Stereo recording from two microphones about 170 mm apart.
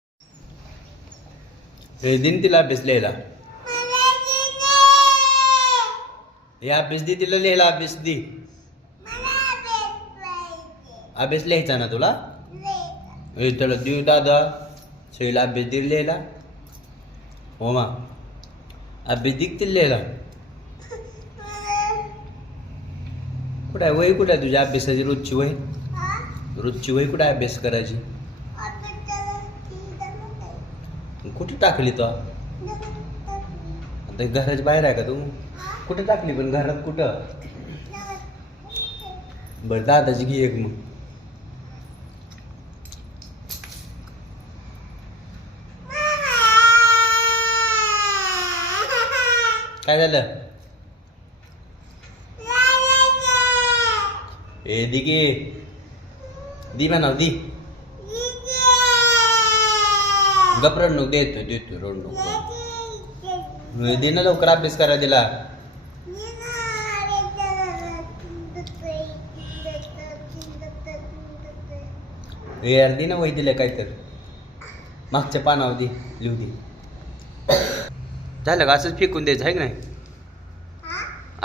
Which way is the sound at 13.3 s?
35° left (ahead or behind).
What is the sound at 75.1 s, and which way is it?
A man's voice, 25° left (ahead or behind).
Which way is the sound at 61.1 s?
30° left (ahead or behind).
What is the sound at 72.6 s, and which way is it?
A man's voice, 30° left (ahead or behind).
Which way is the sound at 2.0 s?
35° left (ahead or behind).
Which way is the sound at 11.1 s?
40° left (ahead or behind).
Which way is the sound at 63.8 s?
30° left (ahead or behind).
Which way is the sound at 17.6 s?
35° left (ahead or behind).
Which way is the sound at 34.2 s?
25° left (ahead or behind).